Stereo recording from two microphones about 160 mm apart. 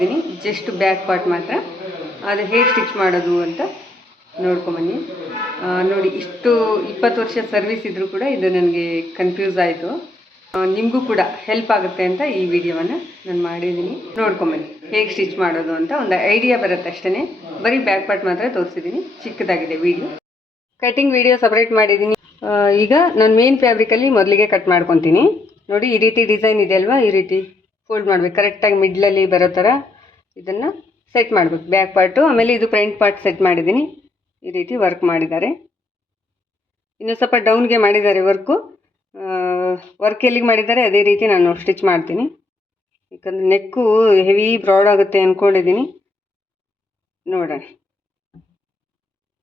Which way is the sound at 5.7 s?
Centre (ahead or behind).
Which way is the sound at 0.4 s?
Centre (ahead or behind).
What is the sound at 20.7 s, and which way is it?
A woman's voice, 15° left (ahead or behind).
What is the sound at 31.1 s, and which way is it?
A woman's voice, 20° left (ahead or behind).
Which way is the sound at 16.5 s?
Centre (ahead or behind).